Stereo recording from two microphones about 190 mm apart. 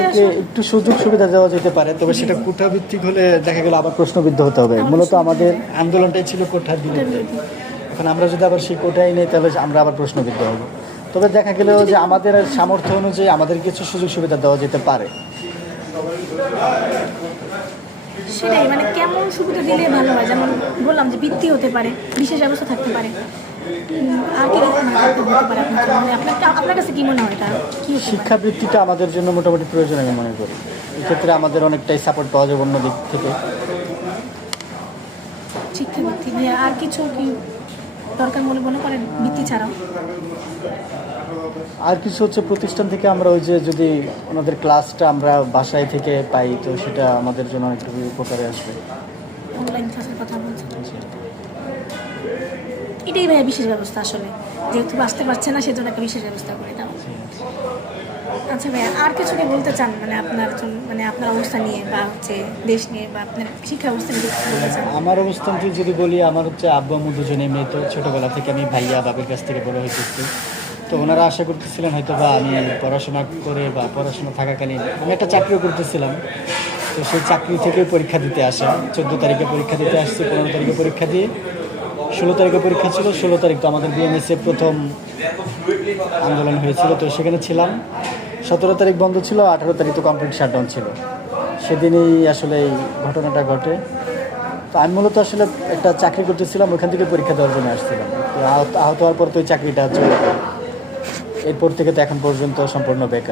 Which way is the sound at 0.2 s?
25° left (ahead or behind).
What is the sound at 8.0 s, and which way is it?
Speech, 35° left (ahead or behind).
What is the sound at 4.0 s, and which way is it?
Speech, 20° left (ahead or behind).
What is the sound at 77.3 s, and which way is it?
Speech, 35° left (ahead or behind).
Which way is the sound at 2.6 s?
50° left (ahead or behind).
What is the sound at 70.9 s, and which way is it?
Speech, 35° left (ahead or behind).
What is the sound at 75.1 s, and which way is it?
Speech, 35° left (ahead or behind).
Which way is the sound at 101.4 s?
25° left (ahead or behind).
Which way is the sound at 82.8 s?
35° left (ahead or behind).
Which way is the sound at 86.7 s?
35° left (ahead or behind).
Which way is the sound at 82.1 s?
35° left (ahead or behind).